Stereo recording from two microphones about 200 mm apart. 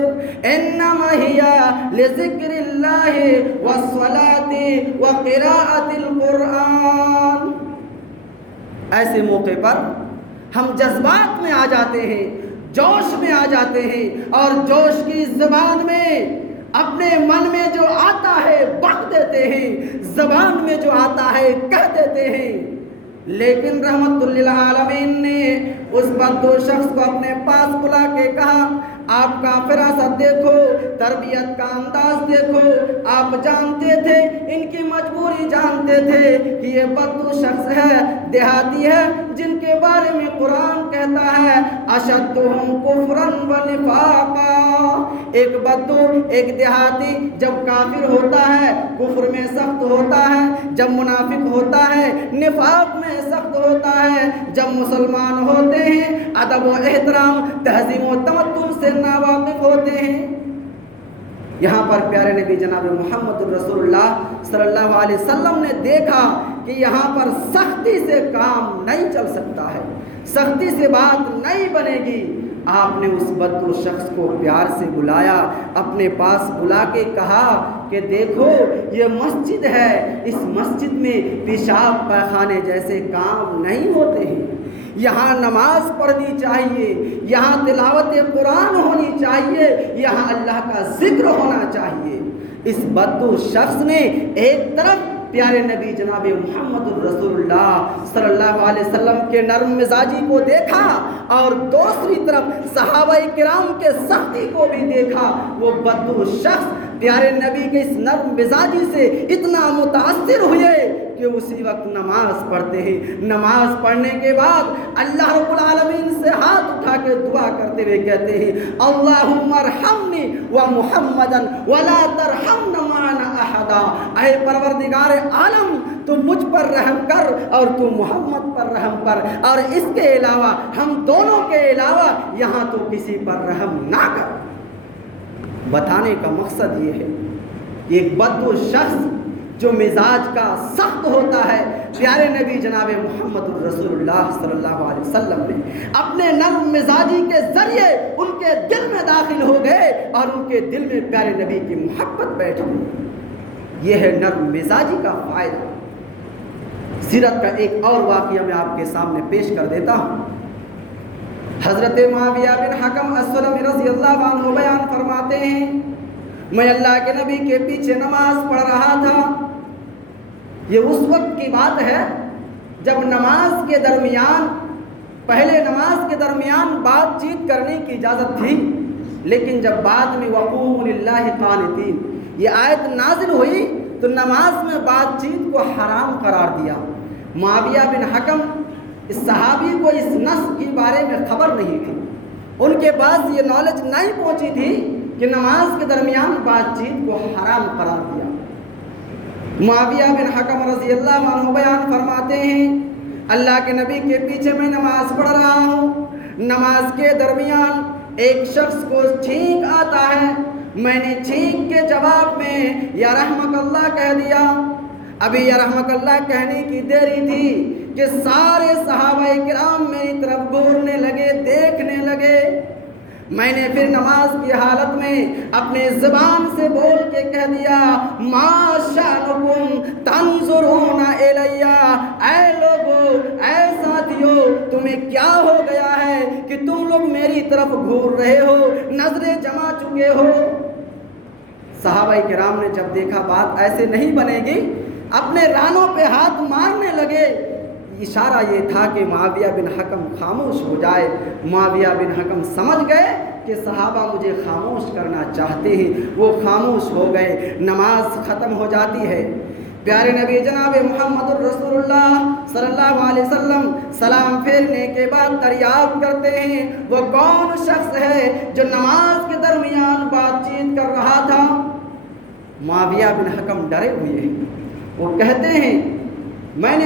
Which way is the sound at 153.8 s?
55° right (ahead or behind).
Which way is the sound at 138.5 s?
50° right (ahead or behind).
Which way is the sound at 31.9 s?
50° right (ahead or behind).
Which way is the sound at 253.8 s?
45° right (ahead or behind).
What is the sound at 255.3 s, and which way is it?
Speech, 55° right (ahead or behind).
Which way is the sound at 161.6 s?
50° right (ahead or behind).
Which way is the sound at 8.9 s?
55° right (ahead or behind).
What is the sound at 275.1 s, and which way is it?
Speech, 50° right (ahead or behind).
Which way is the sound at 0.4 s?
50° right (ahead or behind).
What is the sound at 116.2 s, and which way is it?
A man's voice, 55° right (ahead or behind).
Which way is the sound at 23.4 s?
50° right (ahead or behind).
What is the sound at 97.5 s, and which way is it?
A woman's voice, 50° right (ahead or behind).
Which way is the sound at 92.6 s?
50° right (ahead or behind).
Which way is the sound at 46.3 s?
55° right (ahead or behind).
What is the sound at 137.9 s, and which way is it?
Speech, 50° right (ahead or behind).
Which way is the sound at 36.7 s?
50° right (ahead or behind).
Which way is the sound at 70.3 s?
50° right (ahead or behind).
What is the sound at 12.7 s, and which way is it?
Music, 50° right (ahead or behind).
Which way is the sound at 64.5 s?
55° right (ahead or behind).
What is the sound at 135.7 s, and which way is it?
Speech, 55° right (ahead or behind).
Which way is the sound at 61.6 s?
50° right (ahead or behind).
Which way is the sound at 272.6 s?
55° right (ahead or behind).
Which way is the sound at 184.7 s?
55° right (ahead or behind).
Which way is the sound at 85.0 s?
55° right (ahead or behind).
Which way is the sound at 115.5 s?
55° right (ahead or behind).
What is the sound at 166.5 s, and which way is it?
A woman's voice, 50° right (ahead or behind).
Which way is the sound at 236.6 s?
50° right (ahead or behind).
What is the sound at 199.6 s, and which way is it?
A man's voice, 50° right (ahead or behind).